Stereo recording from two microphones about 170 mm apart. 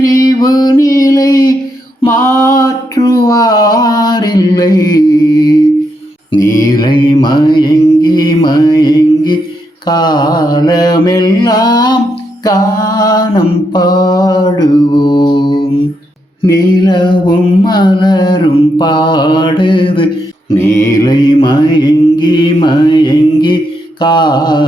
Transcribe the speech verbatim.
பிரிவு நிலை மாற்றுவாரில்லை. நீலை மயங்கி மயங்கி காலமெல்லாம் கானம் பாடுவோம். நிலவும் மலரும் பாடுது நீலை மயங்கி மயங்கி கா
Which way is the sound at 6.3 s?
20° left (ahead or behind).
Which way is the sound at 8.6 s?
20° left (ahead or behind).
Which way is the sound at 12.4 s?
20° left (ahead or behind).